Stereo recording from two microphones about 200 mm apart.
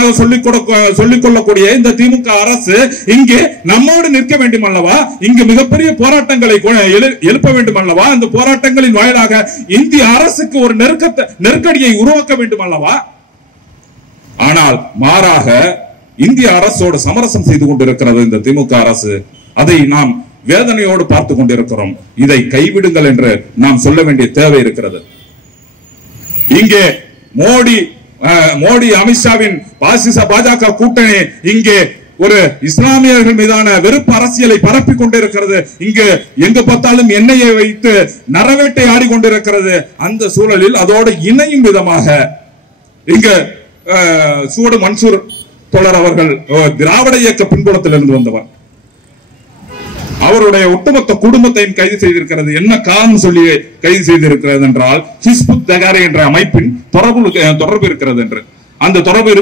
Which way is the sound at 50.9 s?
45° right (ahead or behind).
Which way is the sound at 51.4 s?
60° right (ahead or behind).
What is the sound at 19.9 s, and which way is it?
A man's voice, 50° right (ahead or behind).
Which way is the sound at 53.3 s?
50° right (ahead or behind).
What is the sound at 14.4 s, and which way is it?
A man's voice, 50° right (ahead or behind).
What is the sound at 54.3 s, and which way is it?
A man's voice, 45° right (ahead or behind).